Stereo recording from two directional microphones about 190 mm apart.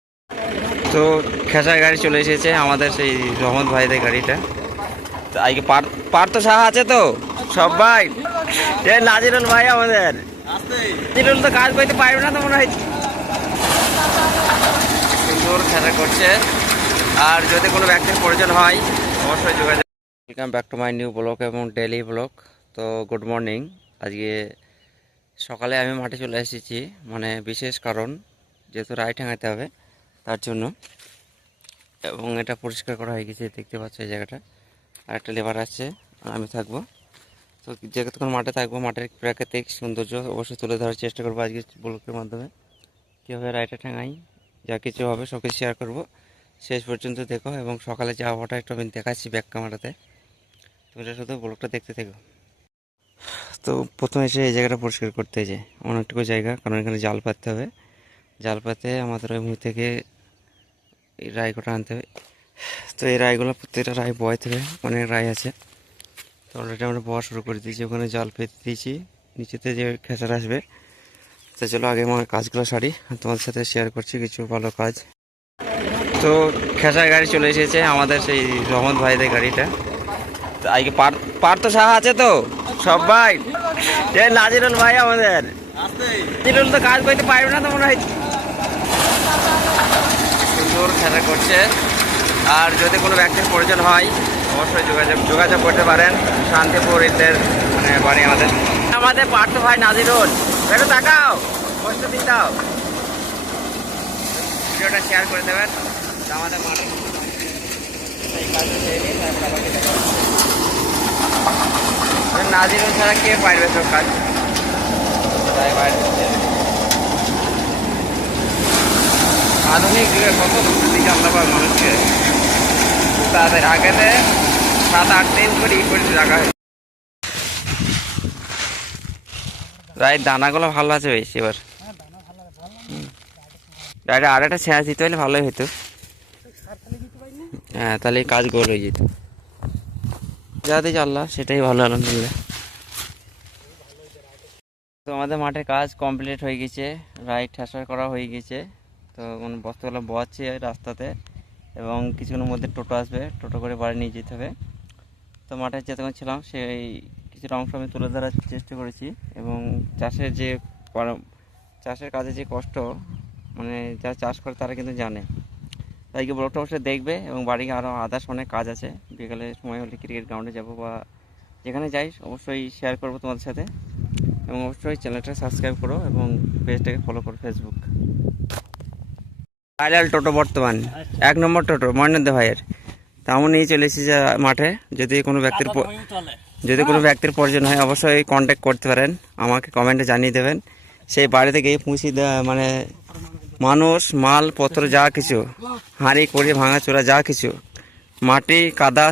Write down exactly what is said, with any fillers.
তো খেসার গাড়ি চলে এসেছে আমাদের সেই রহমত ভাইদের গাড়িটা। তো আজকে পার পার্থ সাহা আছে তো সবাই, নাজিরুল ভাই আমাদের, নাজিরুল তো কাজ করতে পারবে না তো মনে হয়, সুন্দর খেলা করছে। আর যদি কোনো ব্যক্তির প্রয়োজন হয় অবশ্যই যোগাযোগ। Welcome back to my new blog এবং ডেইলি ব্লগ। তো গুড মর্নিং। আজকে সকালে আমি মাঠে চলে এসেছি, মানে বিশেষ কারণ যেহেতু রাইট হাঁগাতে হবে তার জন্য, এবং এটা পরিষ্কার করা হয়ে গেছে দেখতে পাচ্ছ এই জায়গাটা। আর একটা লেবার আছে আর আমি থাকবো। তো যতক্ষণ মাঠে থাকবো মাঠের প্রাকৃতিক সৌন্দর্য অবশ্যই তুলে ধরার চেষ্টা করবো আজকে ব্লগের মাধ্যমে। কীভাবে রাইটে ঠেঙাই যা কিছু হবে সব কিছু শেয়ার করবো, শেষ পর্যন্ত দেখো। এবং সকালে যে আবহাওয়াটা একটু আমি দেখাচ্ছি ব্যাক ক্যামেরাতে, তোমরা শুধু ব্লগটা দেখতে থেকো। তো প্রথমে এসে এই জায়গাটা পরিষ্কার করতে যে অনেকটুকু জায়গা, কারণ এখানে জাল পাততে হবে। জাল পাতে আমাদের ওই মুখ থেকে এই রায়গুলো আনতে হবে। তো এই রায়গুলো প্রত্যেকটা রায় বয়াতে হবে, অনেক রায় আছে। তো অলরেডি আমরা বয়া শুরু করে দিয়েছি, ওখানে জাল পেতে দিয়েছি, নিচেতে যে খেসার আসবে। তো চলো আগে আমার কাজগুলো সারি, তোমাদের সাথে শেয়ার করছি কিছু ভালো কাজ। তো খেসার গাড়ি চলে এসেছে আমাদের সেই রহমত ভাইদের গাড়িটা। তো আজকে পার পার্থ সাহা আছে তো সবাই, নাজিরুল ভাই আমাদের, নাজিরুল তো কাজ করতে পারবে না তো মনে হয়, সুন্দর খেলা করছে। আর যদি কোনো ব্যক্তির প্রয়োজন হয় অবশ্যই যোগাযোগ যোগাযোগ করতে পারেন। শান্তিপুর ঈদের মানে বাড়ি আমাদের আমাদের পার্থ ভাই নাজিরুল, একটু তাকাও, কষ্ট দিন দাও, ভিডিওটা শেয়ার করে দেবেন। আমাদের মাঠে এই কাজটা সেই নিয়ে তারপর আমাকে দেখা নাজিরুল ছাড়া কে পারবে সব কাজ। আধুনিক যুগে কত দিকে আমরা পাই মানুষকে, তাদের আগেতে সাত আট দিন করে ই করে রাখা হয়। রায়ের দানাগুলো ভালো আছে বেশ এবার, রায়ের আর একটা ছেঁড়া দিতে হলে ভালোই হতো। হ্যাঁ তাহলে কাজ গোল হয়ে যেত, যাতে চাল্লা সেটাই ভালো আলহামদুলিল্লাহ। তো আমাদের মাঠে কাজ কমপ্লিট হয়ে গেছে, রাইট ঠেসার করা হয়ে গেছে। তো কোনো বস্তাগুলো বোয়াচ্ছে রাস্তাতে, এবং কিছুক্ষণের মধ্যে টোটো আসবে, টোটো করে বাড়ি নিয়ে যেতে হবে। তো মাঠে যেতক্ষণ ছিলাম সেই কিছুটা অংশ আমি তুলে ধরার চেষ্টা করেছি। এবং চাষের যে চাষের কাজে যে কষ্ট, মানে যারা চাষ করে তারা কিন্তু জানে। তাই কি ব্লগটা অবশ্যই দেখবে। এবং বাড়িতে আরও আদার্স অনেক কাজ আছে, বিকালে সময় হলে ক্রিকেট গ্রাউন্ডে যাব বা যেখানে যাই অবশ্যই শেয়ার করবো তোমাদের সাথে। এবং অবশ্যই চ্যানেলটা সাবস্ক্রাইব করো এবং পেজটাকে ফলো করো ফেসবুক। ভাইরাল টোটো বর্তমান এক নম্বর টোটো ময়নাদ্দা ভাইয়ের। তেমন নিয়ে চলে এসেছি মাঠে। যদি কোনো ব্যক্তির যদি কোনো ব্যক্তির প্রয়োজন হয় অবশ্যই কন্ট্যাক্ট করতে পারেন, আমাকে কমেন্টে জানিয়ে দেবেন। সেই বাড়ি থেকে পৌঁছে দেওয়া মানে মানুষ মালপত্র যা কিছু, হাঁড়ি কড়ি ভাঙাচোরা যা কিছু, মাটি কাদা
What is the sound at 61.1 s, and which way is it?
Speech, 5° left (ahead or behind).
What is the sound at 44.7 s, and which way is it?
Speech, 5° left (ahead or behind).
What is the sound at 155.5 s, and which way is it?
Speech, 5° left (ahead or behind).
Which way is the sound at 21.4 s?
Centre (ahead or behind).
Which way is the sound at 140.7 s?
5° left (ahead or behind).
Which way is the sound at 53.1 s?
10° left (ahead or behind).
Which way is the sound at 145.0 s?
5° left (ahead or behind).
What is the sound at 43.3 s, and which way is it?
Speech, 5° left (ahead or behind).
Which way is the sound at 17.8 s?
5° left (ahead or behind).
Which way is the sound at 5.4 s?
5° left (ahead or behind).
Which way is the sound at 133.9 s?
Centre (ahead or behind).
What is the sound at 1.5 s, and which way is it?
Speech, 5° left (ahead or behind).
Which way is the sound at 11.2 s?
5° left (ahead or behind).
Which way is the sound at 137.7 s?
15° left (ahead or behind).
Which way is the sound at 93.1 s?
5° left (ahead or behind).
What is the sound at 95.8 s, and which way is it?
Speech, centre (ahead or behind).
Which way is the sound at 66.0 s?
Centre (ahead or behind).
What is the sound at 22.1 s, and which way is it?
Speech, 5° left (ahead or behind).